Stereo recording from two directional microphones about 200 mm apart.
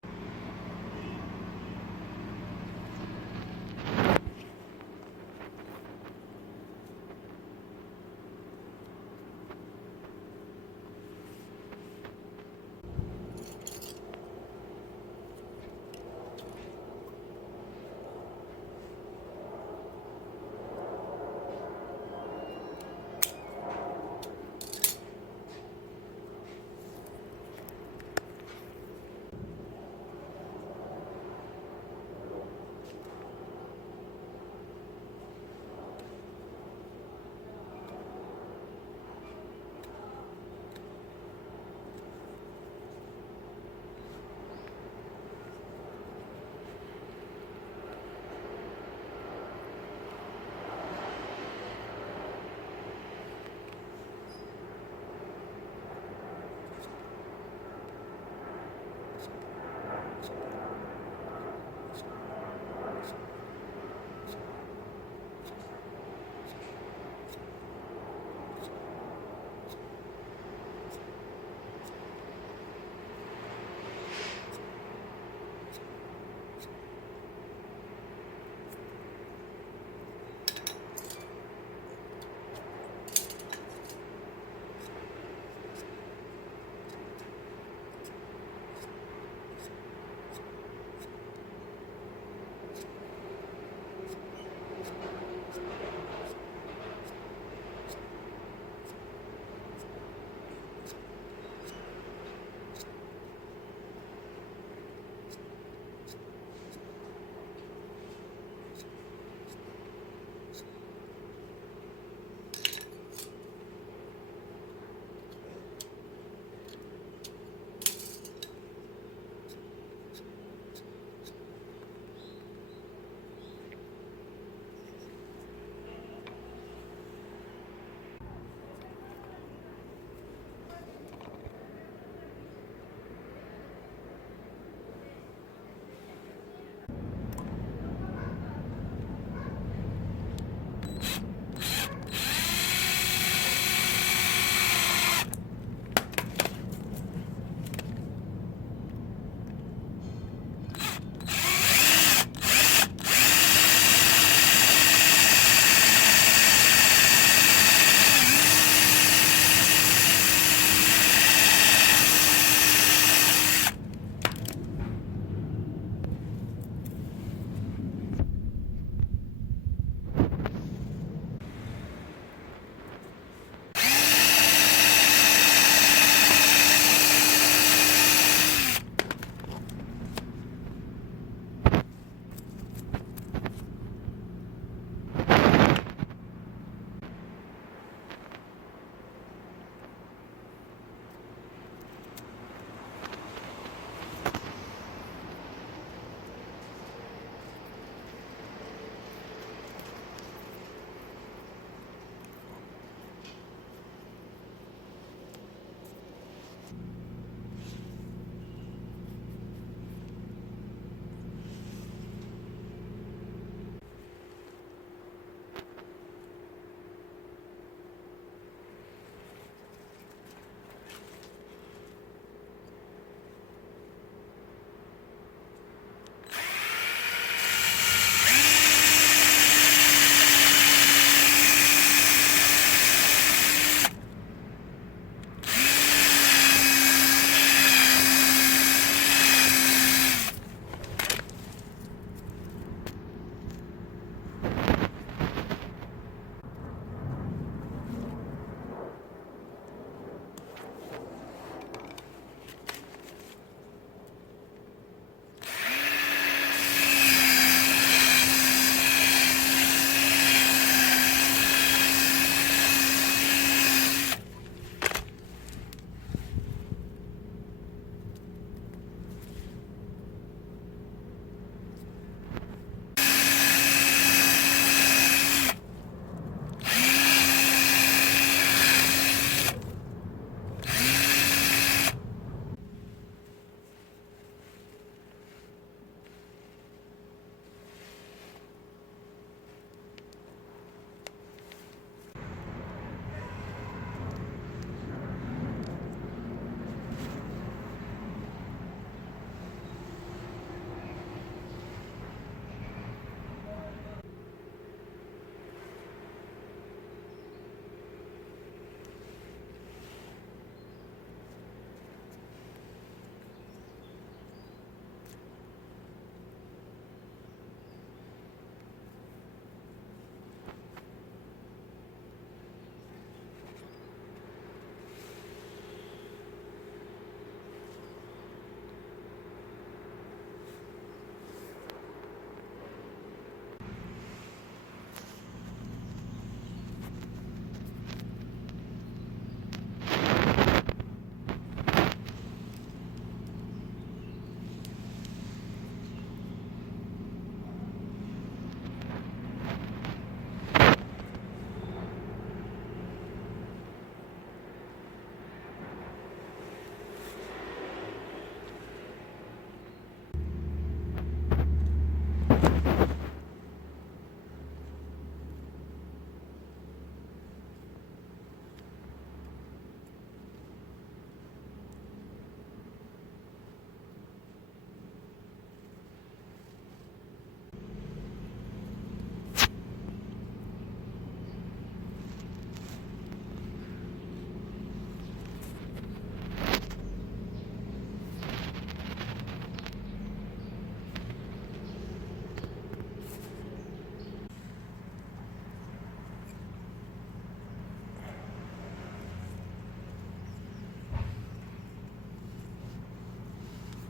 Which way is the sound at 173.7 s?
55° left (ahead or behind).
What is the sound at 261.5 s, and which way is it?
Vacuum cleaner, 55° left (ahead or behind).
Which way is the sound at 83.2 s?
25° right (ahead or behind).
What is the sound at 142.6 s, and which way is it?
Vehicle, 60° left (ahead or behind).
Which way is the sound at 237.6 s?
60° left (ahead or behind).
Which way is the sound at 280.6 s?
60° left (ahead or behind).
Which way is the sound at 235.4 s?
60° left (ahead or behind).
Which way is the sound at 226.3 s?
60° left (ahead or behind).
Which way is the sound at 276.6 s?
60° left (ahead or behind).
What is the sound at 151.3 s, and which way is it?
Drill, 60° left (ahead or behind).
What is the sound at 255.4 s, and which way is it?
Tools, 55° left (ahead or behind).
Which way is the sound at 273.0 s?
60° left (ahead or behind).